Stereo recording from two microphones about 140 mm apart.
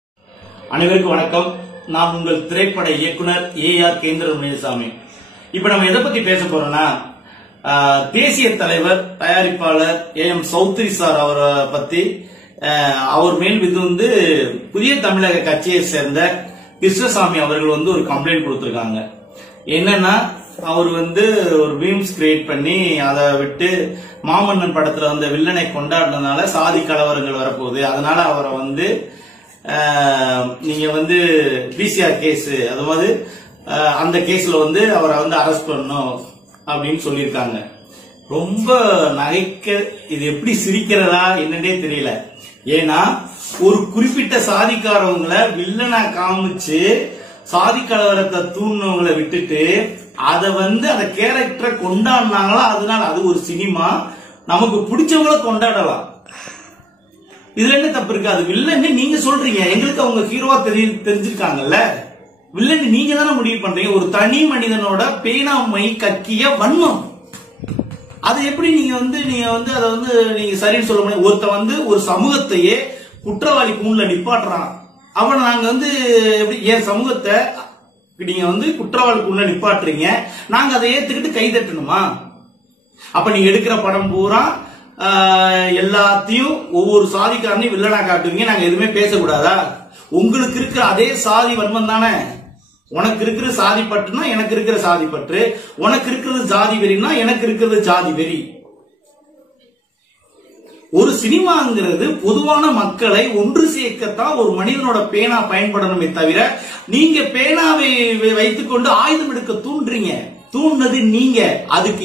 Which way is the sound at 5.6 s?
15° left (ahead or behind).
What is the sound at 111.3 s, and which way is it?
A man's voice, centre (ahead or behind).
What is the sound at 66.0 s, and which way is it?
A man's voice, centre (ahead or behind).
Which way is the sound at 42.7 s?
Centre (ahead or behind).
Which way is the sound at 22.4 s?
Centre (ahead or behind).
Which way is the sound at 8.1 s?
15° left (ahead or behind).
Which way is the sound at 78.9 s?
5° left (ahead or behind).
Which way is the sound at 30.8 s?
Centre (ahead or behind).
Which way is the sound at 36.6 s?
Centre (ahead or behind).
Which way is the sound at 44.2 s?
Centre (ahead or behind).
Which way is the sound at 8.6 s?
10° left (ahead or behind).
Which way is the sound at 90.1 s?
Centre (ahead or behind).